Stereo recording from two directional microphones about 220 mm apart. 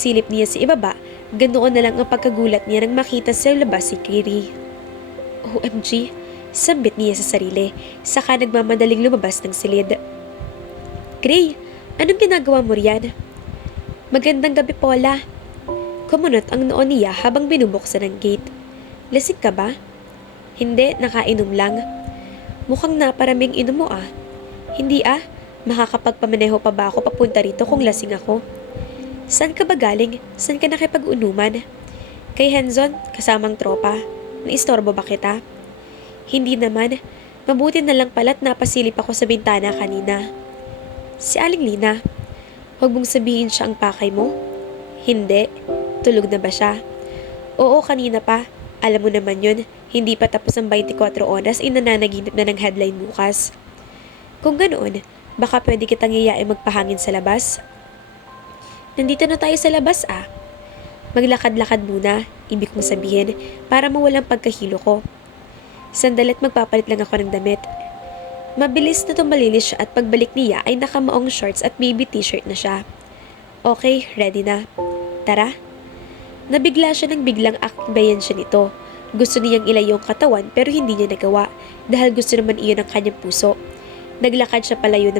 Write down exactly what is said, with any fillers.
Silip niya sa ibaba, ganoon na lang ang pagkagulat niya nang makita sa labas si Kiri. O M G, sambit niya sa sarili, saka nagmamadaling lumabas ng silid. Gray, anong ginagawa mo riyan? Magandang gabi, Paula. Kumunot ang noon niya habang binubuksan ang gate. Lasing ka ba? Hindi, nakainom lang. Mukhang naparaming inom mo ah. Hindi ah, makakapagpamaneho pa ba ako papunta rito kung lasing ako? Saan ka ba galing? Saan ka nakipag-unuman? Kay Henzon, kasamang tropa. Naistorbo ba kita? Hindi naman. Mabuti na lang pala't napasilip ako sa bintana kanina. Si Aling Lina. Huwag mong sabihin siya ang pakay mo? Hindi. Tulog na ba siya? Oo, kanina pa. Alam mo naman yun, hindi pa tapos ang twenty-four oras ay nananaginip na ng headline bukas. Kung ganoon, baka pwede kitang iyain magpahangin sa labas? Nandito na tayo sa labas ah. Maglakad-lakad muna, ibig kong sabihin, para mawalang pagkahilo ko. Sandalit magpapalit lang ako ng damit. Mabilis na tumalinis siya at pagbalik niya ay nakamaong shorts at baby t-shirt na siya. Okay, ready na. Tara. Nabigla siya ng biglang akbayan siya nito. Gusto niyang ilayo ang katawan pero hindi niya nagawa dahil gusto naman iyon ng kanyang puso. Naglakad siya palayo ng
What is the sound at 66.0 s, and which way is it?
A woman's voice, 45° left (ahead or behind).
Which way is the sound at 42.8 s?
40° left (ahead or behind).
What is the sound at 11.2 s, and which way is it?
A woman's voice, 40° left (ahead or behind).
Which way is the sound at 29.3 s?
40° left (ahead or behind).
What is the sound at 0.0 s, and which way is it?
A woman's voice, 40° left (ahead or behind).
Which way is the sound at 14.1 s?
40° left (ahead or behind).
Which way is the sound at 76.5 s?
40° left (ahead or behind).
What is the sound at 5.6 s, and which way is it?
A woman's voice, 40° left (ahead or behind).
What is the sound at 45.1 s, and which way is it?
A woman's voice, 45° left (ahead or behind).